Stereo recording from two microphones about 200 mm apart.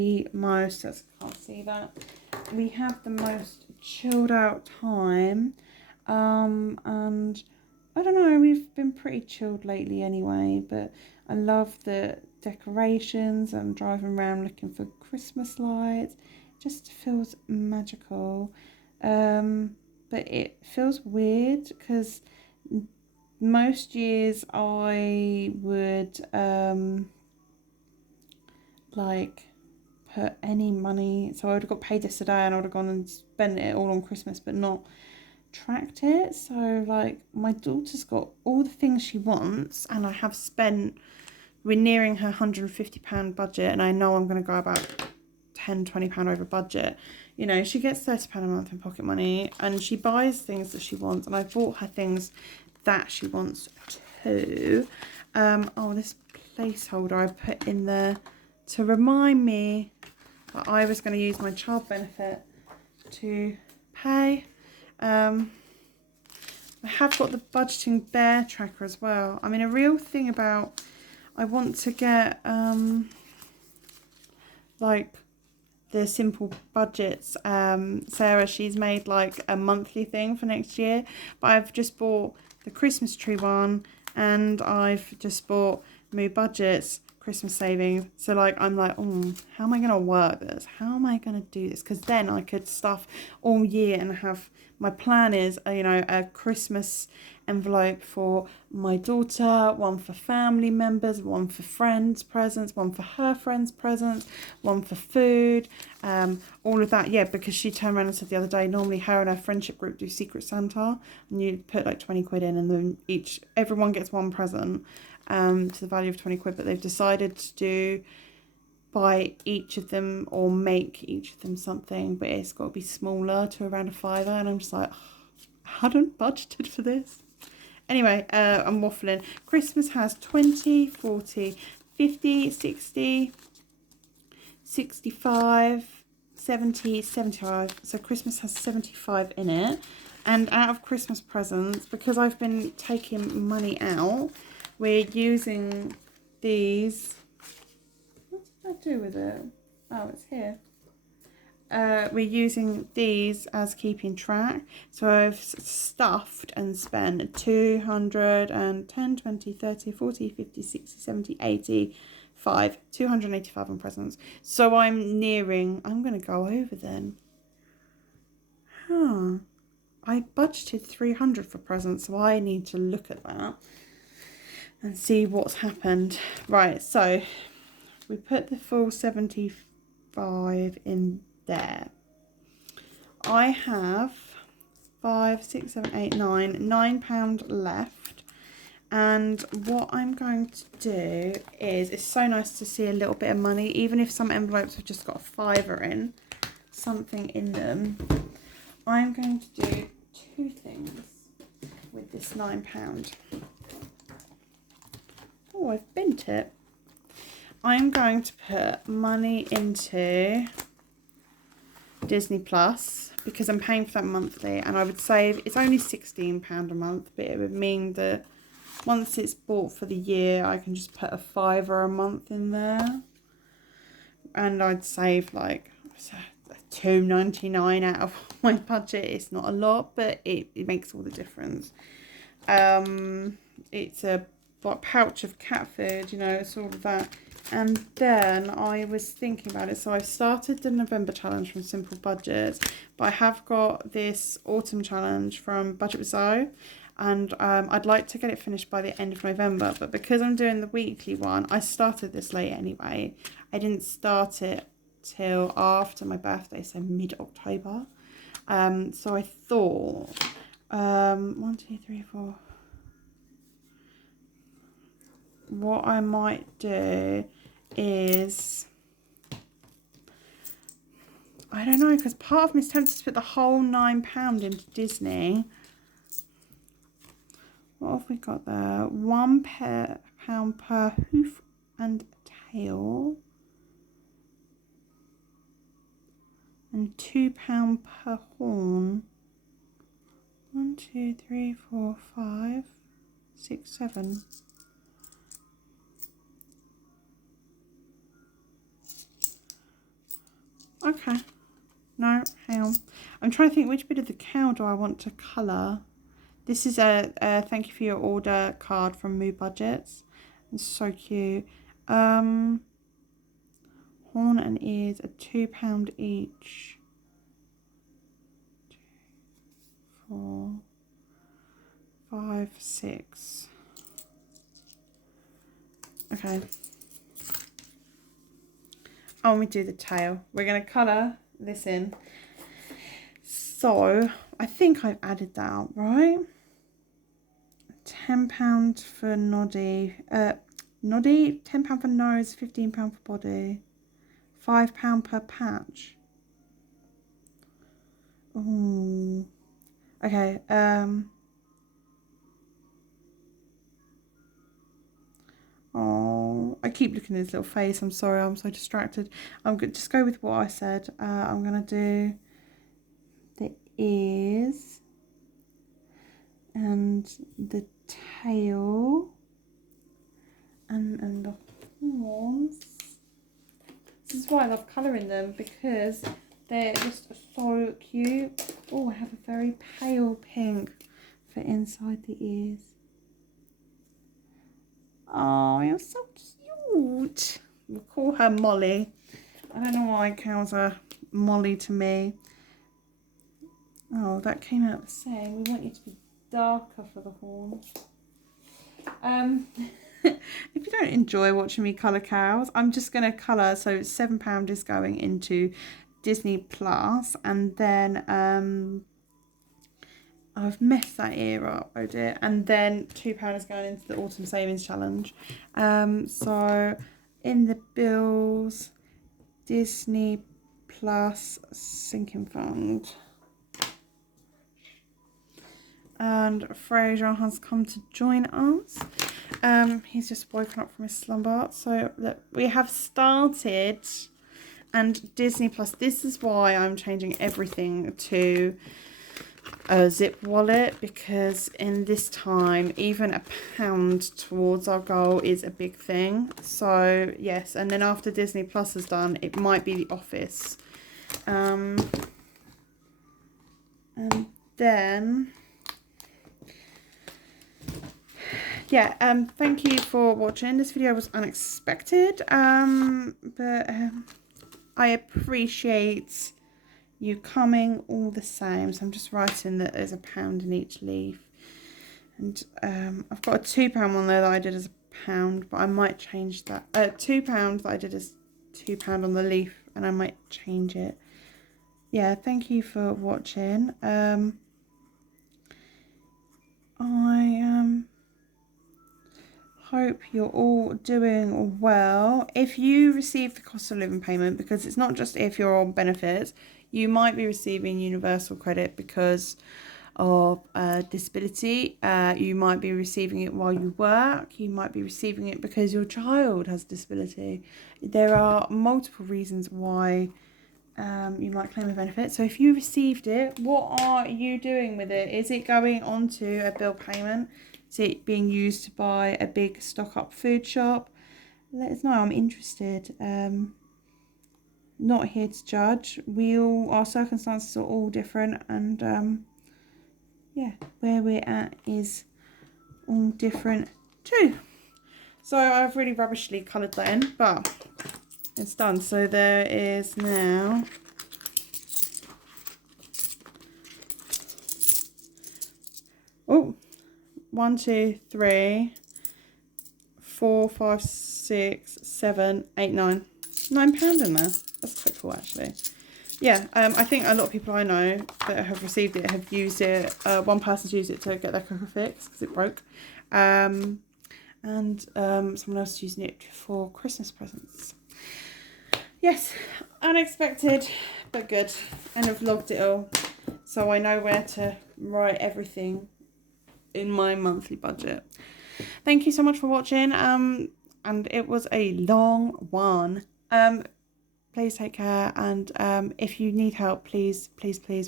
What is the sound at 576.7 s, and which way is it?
Speech, 35° right (ahead or behind).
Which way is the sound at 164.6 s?
35° right (ahead or behind).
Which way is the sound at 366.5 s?
50° right (ahead or behind).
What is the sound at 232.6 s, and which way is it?
Speech, 55° right (ahead or behind).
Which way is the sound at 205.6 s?
40° right (ahead or behind).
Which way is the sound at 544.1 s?
Centre (ahead or behind).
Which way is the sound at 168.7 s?
50° right (ahead or behind).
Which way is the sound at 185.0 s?
40° right (ahead or behind).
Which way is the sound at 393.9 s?
55° right (ahead or behind).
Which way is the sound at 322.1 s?
40° right (ahead or behind).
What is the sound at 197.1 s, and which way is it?
Speech, 60° right (ahead or behind).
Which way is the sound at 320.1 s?
45° right (ahead or behind).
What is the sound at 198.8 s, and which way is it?
Speech, 60° right (ahead or behind).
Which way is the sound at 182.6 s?
35° right (ahead or behind).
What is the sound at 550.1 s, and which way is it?
Speech, 40° right (ahead or behind).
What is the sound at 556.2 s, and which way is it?
Speech, 35° right (ahead or behind).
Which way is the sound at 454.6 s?
50° right (ahead or behind).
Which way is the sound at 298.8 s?
10° left (ahead or behind).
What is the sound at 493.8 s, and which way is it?
Speech, 60° right (ahead or behind).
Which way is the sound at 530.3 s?
50° right (ahead or behind).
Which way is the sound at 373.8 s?
45° right (ahead or behind).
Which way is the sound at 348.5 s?
60° right (ahead or behind).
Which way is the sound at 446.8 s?
45° right (ahead or behind).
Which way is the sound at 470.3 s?
45° right (ahead or behind).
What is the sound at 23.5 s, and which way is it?
Speech, 55° right (ahead or behind).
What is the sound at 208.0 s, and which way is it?
Speech, 35° right (ahead or behind).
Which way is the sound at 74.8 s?
40° right (ahead or behind).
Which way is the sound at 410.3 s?
55° right (ahead or behind).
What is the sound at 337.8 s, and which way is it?
Speech, 55° right (ahead or behind).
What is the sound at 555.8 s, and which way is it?
Keys jangling, 35° right (ahead or behind).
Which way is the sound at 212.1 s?
40° right (ahead or behind).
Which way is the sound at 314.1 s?
35° right (ahead or behind).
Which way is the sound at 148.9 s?
50° right (ahead or behind).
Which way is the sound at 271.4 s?
45° right (ahead or behind).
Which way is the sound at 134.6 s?
35° right (ahead or behind).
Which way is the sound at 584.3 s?
40° right (ahead or behind).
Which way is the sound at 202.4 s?
55° right (ahead or behind).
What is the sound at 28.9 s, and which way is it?
Speech, 55° right (ahead or behind).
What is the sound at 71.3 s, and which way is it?
Speech, 50° right (ahead or behind).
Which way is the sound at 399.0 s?
50° right (ahead or behind).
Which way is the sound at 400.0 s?
50° right (ahead or behind).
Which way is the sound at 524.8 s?
50° right (ahead or behind).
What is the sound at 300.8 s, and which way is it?
Speech, 40° right (ahead or behind).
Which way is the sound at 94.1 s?
45° right (ahead or behind).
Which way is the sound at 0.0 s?
55° right (ahead or behind).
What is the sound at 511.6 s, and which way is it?
Speech, 60° right (ahead or behind).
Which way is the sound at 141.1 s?
30° right (ahead or behind).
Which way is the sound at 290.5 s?
40° right (ahead or behind).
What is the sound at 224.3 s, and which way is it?
Speech, 45° right (ahead or behind).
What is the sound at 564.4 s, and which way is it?
A woman's voice, 40° right (ahead or behind).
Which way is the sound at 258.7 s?
35° right (ahead or behind).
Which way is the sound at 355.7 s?
60° right (ahead or behind).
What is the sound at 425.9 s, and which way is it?
Speech, 40° right (ahead or behind).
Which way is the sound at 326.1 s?
45° right (ahead or behind).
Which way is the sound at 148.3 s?
40° right (ahead or behind).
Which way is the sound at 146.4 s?
35° right (ahead or behind).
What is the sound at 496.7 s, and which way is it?
Speech, 40° right (ahead or behind).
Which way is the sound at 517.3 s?
50° right (ahead or behind).